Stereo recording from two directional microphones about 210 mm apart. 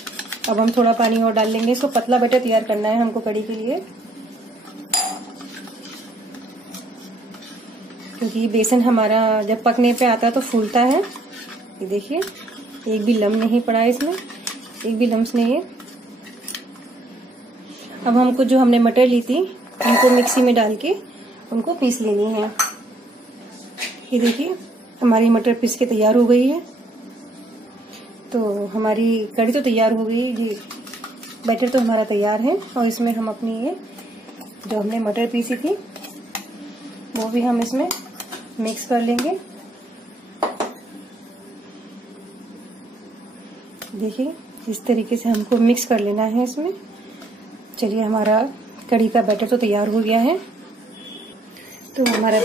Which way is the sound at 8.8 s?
25° right (ahead or behind).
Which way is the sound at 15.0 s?
30° right (ahead or behind).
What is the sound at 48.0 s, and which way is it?
A woman's voice, 25° right (ahead or behind).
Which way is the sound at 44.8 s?
25° right (ahead or behind).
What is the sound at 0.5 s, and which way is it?
Speech, 30° right (ahead or behind).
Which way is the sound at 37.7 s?
5° left (ahead or behind).